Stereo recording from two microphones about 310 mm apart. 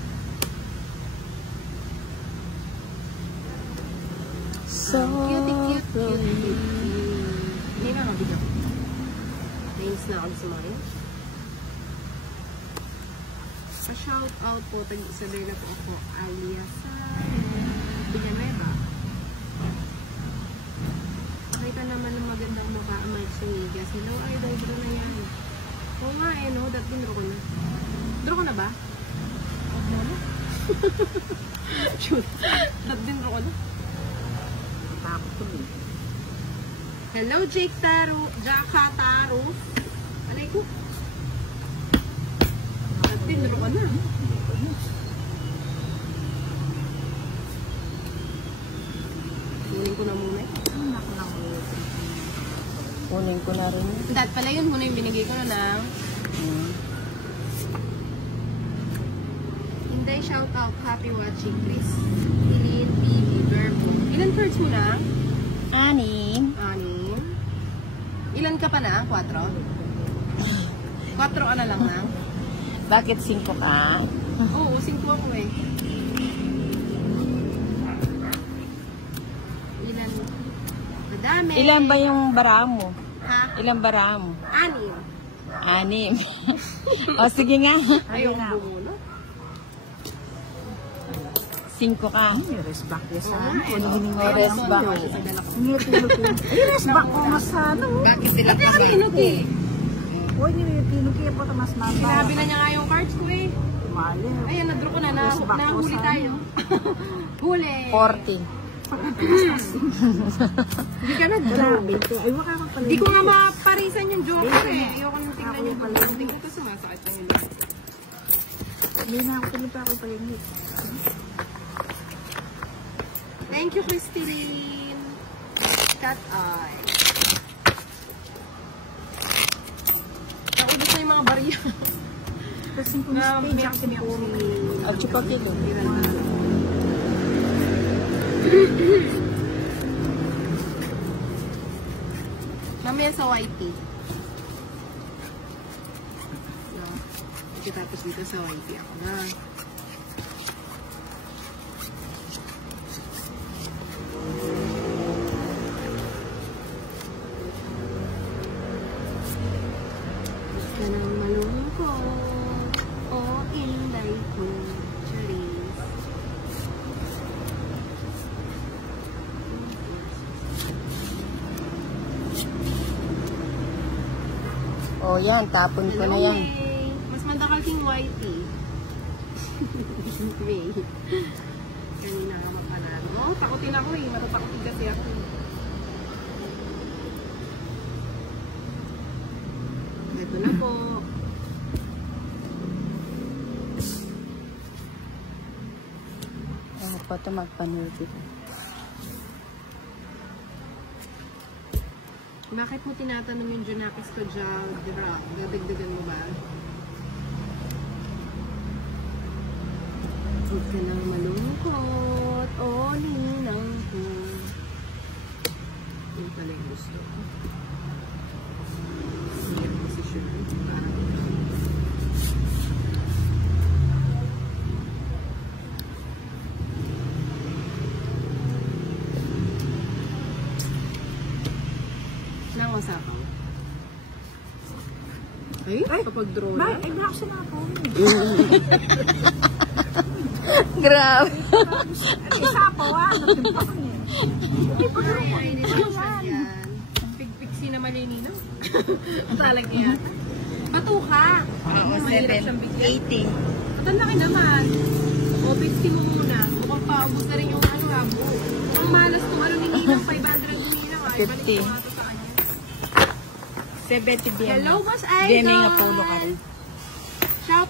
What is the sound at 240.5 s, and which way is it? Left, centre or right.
Speech, centre.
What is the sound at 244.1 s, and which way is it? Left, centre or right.
Vehicle, centre.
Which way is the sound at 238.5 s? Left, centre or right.
Left.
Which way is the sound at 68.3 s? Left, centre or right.
Right.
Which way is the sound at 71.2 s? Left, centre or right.
Right.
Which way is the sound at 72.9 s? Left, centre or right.
Centre.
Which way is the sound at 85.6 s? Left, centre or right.
Centre.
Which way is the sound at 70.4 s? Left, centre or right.
Centre.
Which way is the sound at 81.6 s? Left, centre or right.
Centre.